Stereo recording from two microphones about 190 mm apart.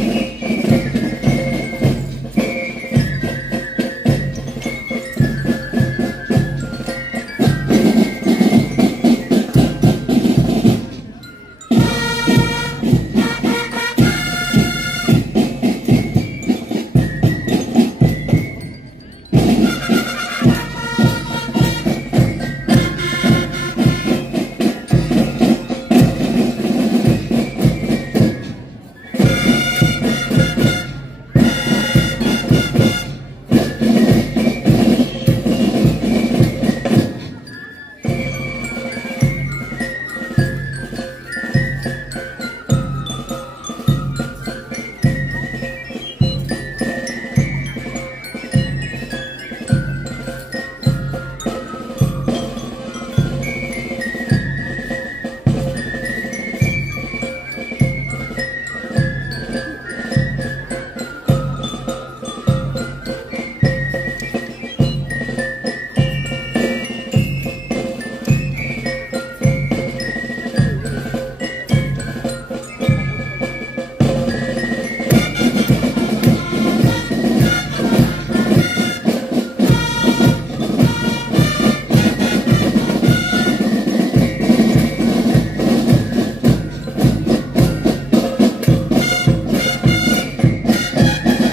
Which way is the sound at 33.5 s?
15° right (ahead or behind).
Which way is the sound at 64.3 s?
Centre (ahead or behind).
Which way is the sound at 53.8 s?
Centre (ahead or behind).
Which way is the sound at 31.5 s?
40° left (ahead or behind).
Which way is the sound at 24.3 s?
Centre (ahead or behind).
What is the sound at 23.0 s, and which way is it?
Music, 50° left (ahead or behind).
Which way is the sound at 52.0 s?
Centre (ahead or behind).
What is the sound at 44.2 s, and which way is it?
Music, centre (ahead or behind).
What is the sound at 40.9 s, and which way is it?
Music, centre (ahead or behind).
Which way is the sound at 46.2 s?
Centre (ahead or behind).